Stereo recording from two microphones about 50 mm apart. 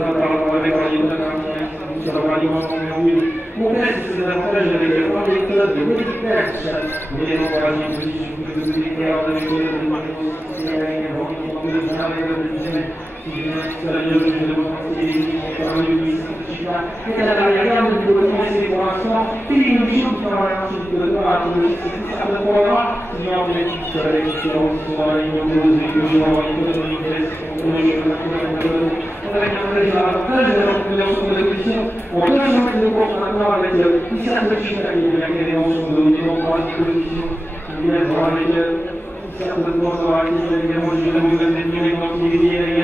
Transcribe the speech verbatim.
qui travaillent ensemble. Pour mettre ces avantages avec la méthode de médicage, nous allons voir la position de médicare, de l'école, de c'est à la variable de commencer pour l'instant, et l'évolution qui va lancer le développement à à peu près voir, il y a des études sur la lecture, sur la ligne de l'écologie, économique, avec un vrai avantage, de la question, on peut changer de cours maintenant avec une certaine chute à l'intervention de nos dispositions, qui viennent avec une certaine course à la question, également, je vais vous donner une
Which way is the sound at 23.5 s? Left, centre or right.
Left.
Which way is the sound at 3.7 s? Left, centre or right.
Right.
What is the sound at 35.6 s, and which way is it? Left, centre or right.
A man's voice, left.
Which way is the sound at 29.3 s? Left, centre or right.
Left.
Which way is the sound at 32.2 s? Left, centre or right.
Left.